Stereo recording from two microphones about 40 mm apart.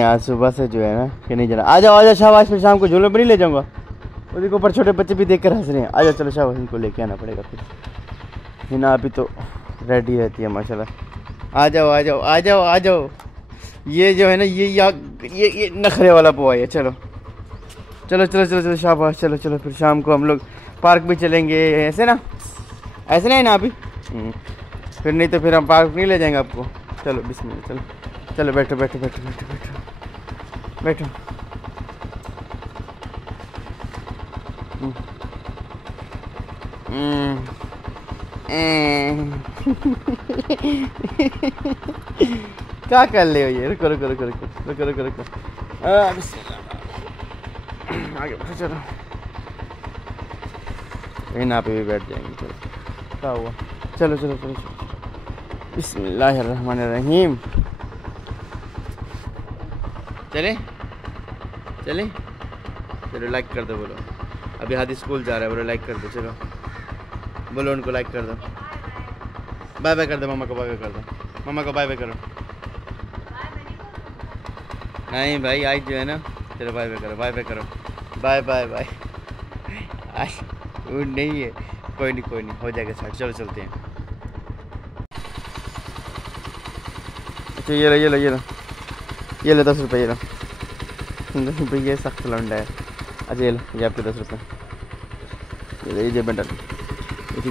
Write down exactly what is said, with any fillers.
आज सुबह से जो है ना कि नहीं जाना। आ जाओ आ जाओ शाबाश, फिर शाम को झूले पर नहीं ले जाऊँगा। उसके ऊपर छोटे बच्चे भी देख कर हंस रहे हैं। आ जाओ चलो शाबाश, इनको लेके आना पड़ेगा फिर। हिना अभी तो रेडी रहती है माशाल्लाह। आ जाओ आ जाओ आ जाओ आ जाओ। ये जो है ना ये या, ये ये नखरे वाला बुआ है। चलो चलो चलो चलो चलो शाबाश, चलो चलो फिर शाम को हम लोग पार्क भी चलेंगे। ऐसे ना ऐसे नहीं ना अभी, फिर नहीं तो फिर हम पार्क नहीं ले जाएंगे आपको। चलो बिस्मिल्लाह, चलो चलो बैठो बैठो बैठो बैठो बैठो बैठो। क्या कर ले हो ये? रुको रुको रुको रुको रुको रुको रुको आगे बढ़ो। चलो यहाँ पे भी बैठ जाएंगे। चलो क्या हुआ? चलो चलो चलो बिस्मिल्लाहिर्रहमानिर्रहीम। चले चले चलो लाइक कर दो बोलो। अभी हादी स्कूल जा रहा है, बोलो लाइक कर दो। चलो बोलो उनको लाइक कर दो। बाय बाय कर दो मामा को, बाय बाय कर दो मामा को, बाय बाय करो। नहीं भाई आज जो है ना, चलो बाय बाय करो, बाय बाय करो, बाय बाय बाय। आज वो नहीं है, कोई नहीं कोई नहीं, हो जाएगा साथ। चलो चलते हैं। अच्छा ये लो ये लो ये लो ये लो दस रुपये, ये लो दस रुपये। ये सख्त लौंडा है। अच्छा ये लो ये आपके दस रुपये, ये लीजिए बंडल।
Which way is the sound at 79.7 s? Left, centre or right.
Centre.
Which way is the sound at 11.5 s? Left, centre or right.
Left.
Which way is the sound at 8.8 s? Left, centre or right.
Left.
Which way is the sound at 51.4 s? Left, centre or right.
Left.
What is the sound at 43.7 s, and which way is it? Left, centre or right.
Speech, left.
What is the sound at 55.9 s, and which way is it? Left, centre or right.
Speech, left.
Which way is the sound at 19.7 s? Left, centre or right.
Left.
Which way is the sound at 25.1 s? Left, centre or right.
Left.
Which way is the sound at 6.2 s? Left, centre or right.
Left.